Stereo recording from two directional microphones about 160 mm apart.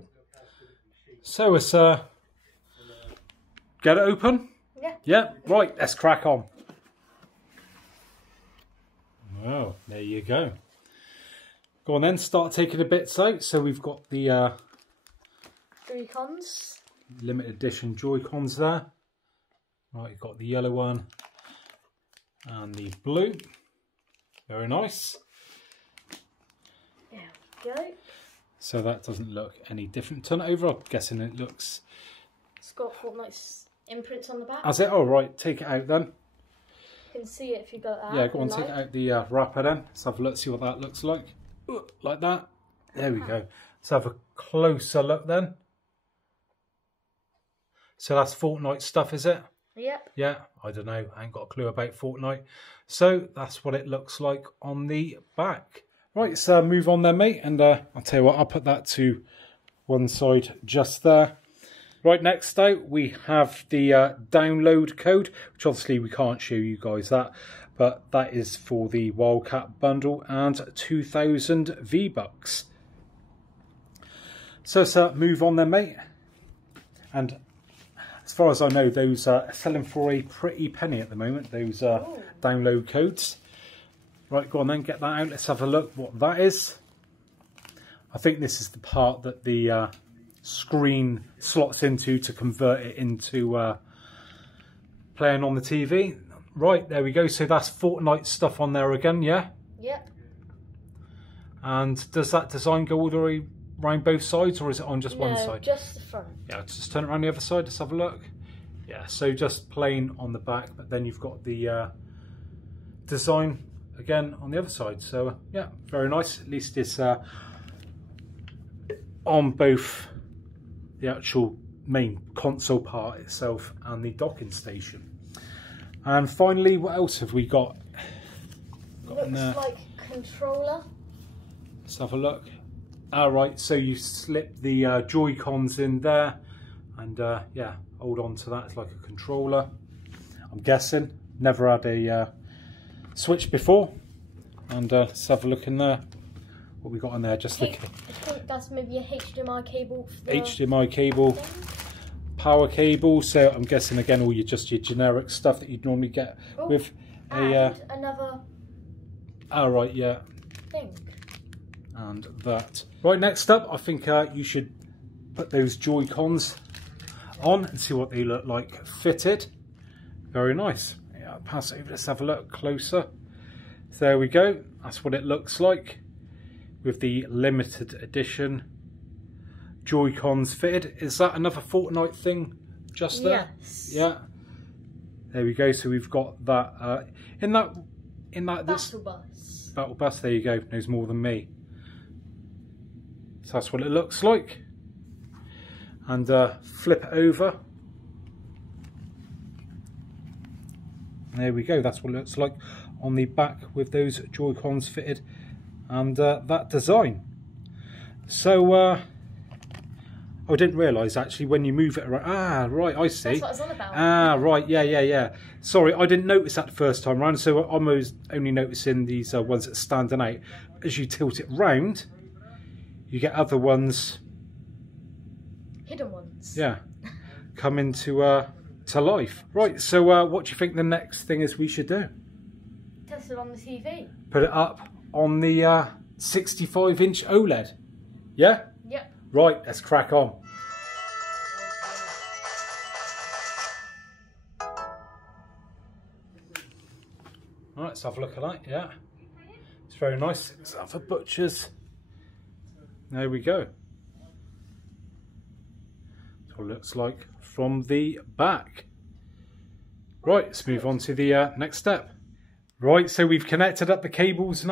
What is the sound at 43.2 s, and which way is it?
A man's voice, 15° left (ahead or behind).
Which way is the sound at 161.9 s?
20° left (ahead or behind).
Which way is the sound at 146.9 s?
20° left (ahead or behind).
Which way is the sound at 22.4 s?
40° left (ahead or behind).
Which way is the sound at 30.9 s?
50° left (ahead or behind).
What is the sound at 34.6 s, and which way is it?
Speech, 30° left (ahead or behind).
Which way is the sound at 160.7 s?
35° right (ahead or behind).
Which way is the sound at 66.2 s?
5° left (ahead or behind).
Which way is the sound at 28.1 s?
50° left (ahead or behind).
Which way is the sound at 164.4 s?
35° left (ahead or behind).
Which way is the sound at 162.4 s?
45° left (ahead or behind).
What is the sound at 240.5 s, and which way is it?
Music, centre (ahead or behind).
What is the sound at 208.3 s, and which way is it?
Speech, 10° left (ahead or behind).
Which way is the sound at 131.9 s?
35° left (ahead or behind).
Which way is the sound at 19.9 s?
30° left (ahead or behind).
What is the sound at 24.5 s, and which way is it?
Speech, 40° left (ahead or behind).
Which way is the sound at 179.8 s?
10° left (ahead or behind).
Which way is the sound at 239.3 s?
25° left (ahead or behind).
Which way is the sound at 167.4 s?
10° left (ahead or behind).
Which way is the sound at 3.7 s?
5° left (ahead or behind).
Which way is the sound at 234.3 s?
15° left (ahead or behind).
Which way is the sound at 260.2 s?
Centre (ahead or behind).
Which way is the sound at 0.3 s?
35° left (ahead or behind).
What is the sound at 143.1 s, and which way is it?
Speech, 30° left (ahead or behind).